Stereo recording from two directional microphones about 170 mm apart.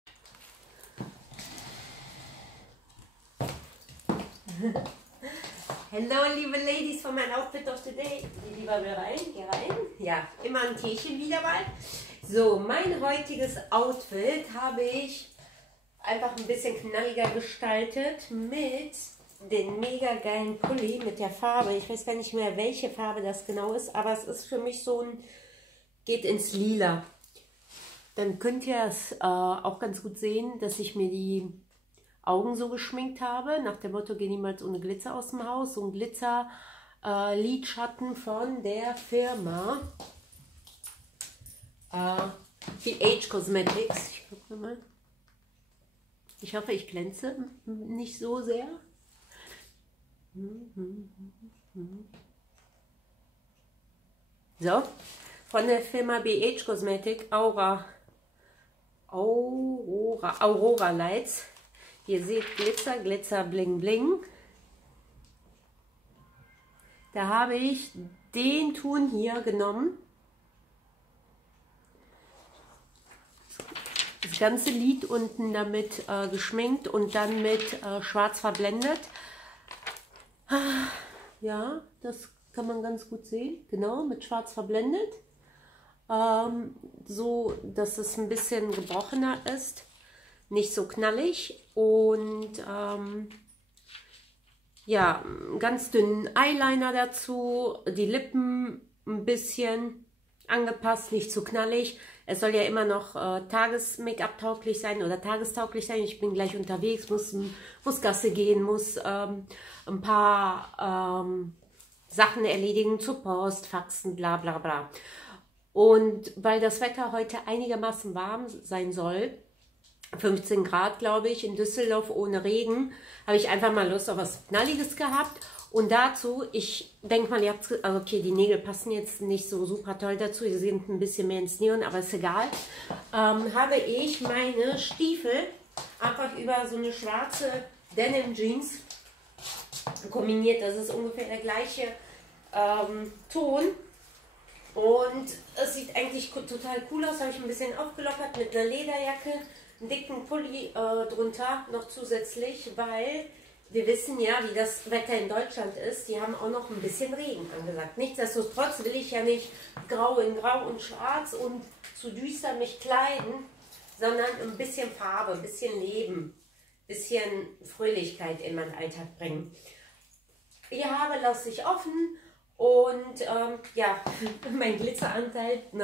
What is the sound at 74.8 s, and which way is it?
Speech, 10° right (ahead or behind).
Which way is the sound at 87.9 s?
5° right (ahead or behind).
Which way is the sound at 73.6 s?
40° left (ahead or behind).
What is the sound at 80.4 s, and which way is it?
Gasp, 5° right (ahead or behind).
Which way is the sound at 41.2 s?
15° right (ahead or behind).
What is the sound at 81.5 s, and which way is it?
Speech, 10° right (ahead or behind).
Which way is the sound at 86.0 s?
10° right (ahead or behind).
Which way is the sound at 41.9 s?
20° right (ahead or behind).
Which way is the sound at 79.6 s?
15° left (ahead or behind).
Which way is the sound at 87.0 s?
5° right (ahead or behind).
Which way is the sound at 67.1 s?
10° right (ahead or behind).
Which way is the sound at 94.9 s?
5° right (ahead or behind).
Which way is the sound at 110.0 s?
5° right (ahead or behind).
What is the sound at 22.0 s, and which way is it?
A woman's voice, 15° right (ahead or behind).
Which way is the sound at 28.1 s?
20° right (ahead or behind).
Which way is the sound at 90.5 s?
5° right (ahead or behind).